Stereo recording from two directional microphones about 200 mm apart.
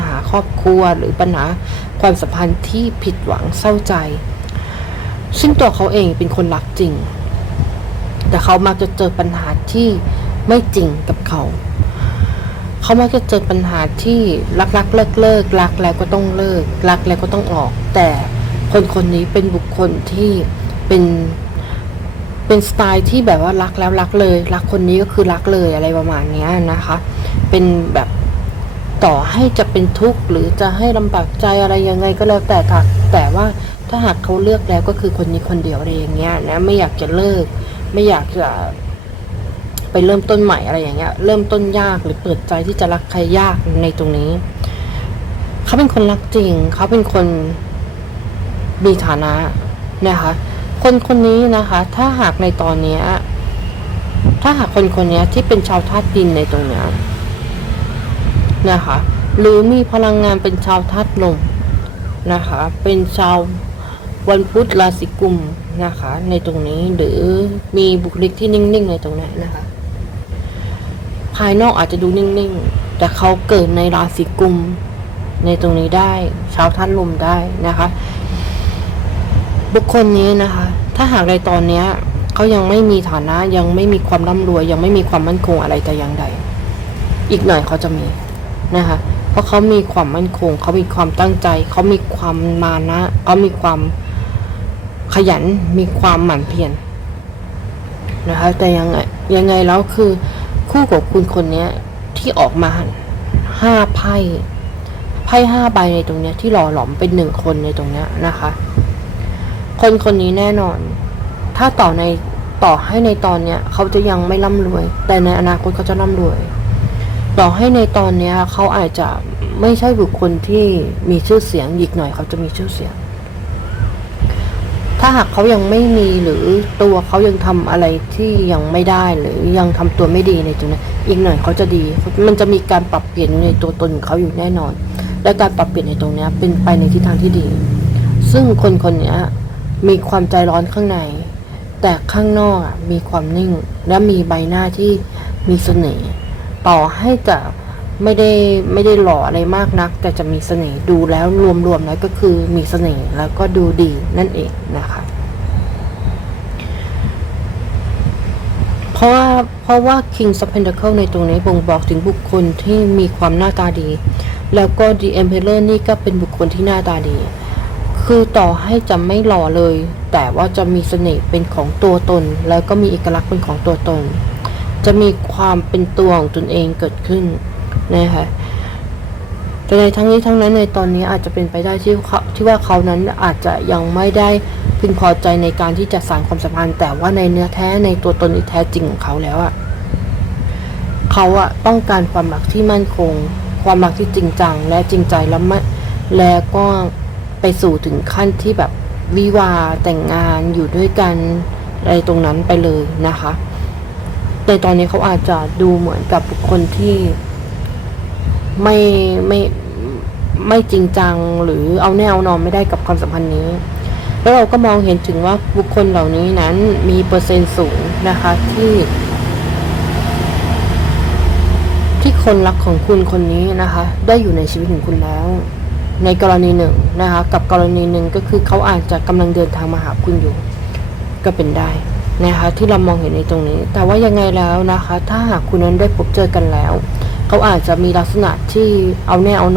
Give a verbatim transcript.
ปัญหาครอบครัวหรือปัญหาความสัมพันธ์ที่ผิดหวังเศร้าใจซึ่งตัวเขาเองเป็นคนรักจริงแต่เขามักจะเจอปัญหาที่ไม่จริงกับเขาเขามักจะเจอปัญหาที่รักรักเลิกเลิกรักแล้วก็ต้องเลิกรักแล้วก็ต้องออกแต่คนคนนี้เป็นบุคคลที่เป็นเป็นสไตล์ที่แบบว่ารักแล้วรักเลยรักคนนี้ก็คือรักเลยอะไรประมาณนี้นะคะเป็นแบบต่อให้จะเป็นทุกข์หรือจะให้ลำบากใจอะไรยังไงก็แล้วแต่ค่ะแต่ว่าถ้าหากเขาเลือกแล้วก็คือคนนี้คนเดียวอะไรอย่างเงี้ยนะไม่อยากจะเลิกไม่อยากจะไปเริ่มต้นใหม่อะไรอย่างเงี้ยเริ่มต้นยากหรือเปิดใจที่จะรักใครยากในตรงนี้เขาเป็นคนรักจริงเขาเป็นคนมีฐานะนะคะคนคนนี้นะคะถ้าหากในตอนนี้ถ้าหากคนคนนี้ที่เป็นชาวธาตุดินในตรงนี้นะคะหรือมีพลังงานเป็นชาวธาตุลมนะคะเป็นชาววันพุธราศีกุมนะคะในตรงนี้หรือมีบุคลิกที่นิ่งๆในตรงนี้นะคะภายนอกอาจจะดูนิ่งๆแต่เขาเกิดในราศีกุมในตรงนี้ได้ชาวธาตุลมได้นะคะบุคคลนี้นะคะถ้าหากในตอนนี้เขายังไม่มีฐานะยังไม่มีความร่ำรวยยังไม่มีความมั่นคงอะไรแต่อย่างใดอีกหน่อยเขาจะมีนะคะเพราะเขามีความมั่นคงเขามีความตั้งใจเขามีความมานะเขามีความขยันมีความหมั่นเพียรนะคะแต่ยังไงยังไงแล้วคือคู่กับคุณคนนี้ที่ออกมาห้าไพ่ไพ่ห้าใบในตรงนี้ที่หล่อหลอมเป็นหนึ่งคนในตรงนี้นะคะคนคนนี้แน่นอนถ้าต่อในต่อให้ในตอนเนี้ยเขาจะยังไม่ร่ำรวยแต่ในอนาคตเขาจะร่ำรวยต่อให้ในตอนเนี้ยเขาอาจจะไม่ใช่บุคคลที่มีชื่อเสียงอีกหน่อยเขาจะมีชื่อเสียงถ้าหากเขายังไม่มีหรือตัวเขายังทำอะไรที่ยังไม่ได้หรือยังทำตัวไม่ดีในตรงนี้อีกหน่อยเขาจะดีมันจะมีการปรับเปลี่ยนในตัวตนของเขาอยู่แน่นอนและการปรับเปลี่ยนในตรงนี้เป็นไปในทิศทางที่ดีซึ่งคนคนนี้มีความใจร้อนข้างในแต่ข้างนอกมีความนิ่งและมีใบหน้าที่มีเสน่ห์ต่อให้จะไม่ได้ไม่ได้หล่ออะไรมากนักแต่จะมีเสน่ห์ดูแล้วรวมๆแล้วก็คือมีเสน่ห์แล้วก็ดูดีนั่นเองนะคะเพราะว่าเพราะว่า King of Pentacles ในตรงนี้บ่งบอกถึงบุคคลที่มีความหน้าตาดีแล้วก็ The Emperor นี่ก็เป็นบุคคลที่หน้าตาดีคือต่อให้จะไม่หล่อเลยแต่ว่าจะมีเสน่ห์เป็นของตัวตนแล้วก็มีเอกลักษณ์เป็นของตัวตนจะมีความเป็นตัวของตนเองเกิดขึ้นนะคะแต่ในทั้งนี้ทั้งนั้นในตอนนี้อาจจะเป็นไปได้ที่ที่ว่าเขานั้นอาจจะยังไม่ได้พึงพอใจในการที่จะสานความสัมพันธ์แต่ว่าในเนื้อแท้ในตัวตนที่แท้จริงของเขาแล้วอ่ะเขาอ่ะต้องการความรักที่มั่นคงความรักที่จริงจังและจริงใจแล้วไม่แล้วก็ไปสู่ถึงขั้นที่แบบวิวาแต่งงานอยู่ด้วยกันอะไรตรงนั้นไปเลยนะคะแต่ตอนนี้เขาอาจจะดูเหมือนกับบุคคลที่ไม่ไม่ไม่จริงจังหรือเอาแน่เอานอนไม่ได้กับความสัมพันธ์นี้แล้วเราก็มองเห็นถึงว่าบุคคลเหล่านี้นั้นมีเปอร์เซ็นต์สูงนะคะที่ที่คนรักของคุณคนนี้นะคะได้อยู่ในชีวิตของคุณแล้วในกรณีหนึ่งนะคะกับกรณีหนึ่งก็คือเขาอาจจะกำลังเดินทางมาหาคุณอยู่ก็เป็นได้นะคะที่เรามองเห็นในตรงนี้แต่ว่ายังไงแล้วนะคะถ้าหากคุณนั้นได้พบเจอกันแล้วเขาอาจจะมีลักษณะที่เอาแน่เอา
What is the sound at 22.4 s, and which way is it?
A woman's voice, 20° right (ahead or behind).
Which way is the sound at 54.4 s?
25° right (ahead or behind).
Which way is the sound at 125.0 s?
15° right (ahead or behind).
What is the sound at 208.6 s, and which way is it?
Speech, 15° right (ahead or behind).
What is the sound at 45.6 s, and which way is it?
Speech, 25° right (ahead or behind).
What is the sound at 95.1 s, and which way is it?
A woman's voice, 30° right (ahead or behind).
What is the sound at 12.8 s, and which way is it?
A woman's voice, 25° right (ahead or behind).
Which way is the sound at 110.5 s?
10° right (ahead or behind).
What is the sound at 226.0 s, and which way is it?
A woman's voice, 20° right (ahead or behind).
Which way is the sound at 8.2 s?
25° right (ahead or behind).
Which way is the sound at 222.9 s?
25° right (ahead or behind).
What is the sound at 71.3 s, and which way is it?
Speech, 25° right (ahead or behind).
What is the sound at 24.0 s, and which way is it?
Speech, 20° right (ahead or behind).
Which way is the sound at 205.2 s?
10° right (ahead or behind).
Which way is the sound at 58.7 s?
25° right (ahead or behind).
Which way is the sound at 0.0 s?
25° right (ahead or behind).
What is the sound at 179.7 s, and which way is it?
Speech, 25° right (ahead or behind).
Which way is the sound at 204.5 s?
25° right (ahead or behind).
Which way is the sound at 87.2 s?
20° right (ahead or behind).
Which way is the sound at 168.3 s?
25° right (ahead or behind).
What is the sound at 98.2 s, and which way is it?
A woman's voice, 20° right (ahead or behind).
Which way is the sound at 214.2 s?
25° right (ahead or behind).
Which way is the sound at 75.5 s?
25° right (ahead or behind).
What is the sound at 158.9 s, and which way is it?
Speech, 25° right (ahead or behind).